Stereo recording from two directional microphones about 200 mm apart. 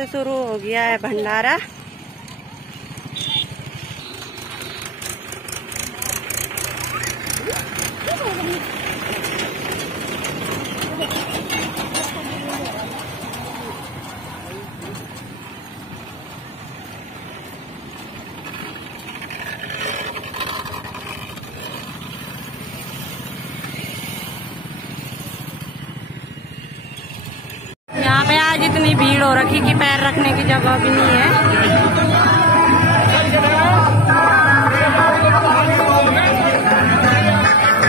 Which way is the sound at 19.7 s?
35° right (ahead or behind).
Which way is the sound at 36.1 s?
45° left (ahead or behind).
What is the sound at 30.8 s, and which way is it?
Music, 50° right (ahead or behind).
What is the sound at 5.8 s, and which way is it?
Vehicle, 15° right (ahead or behind).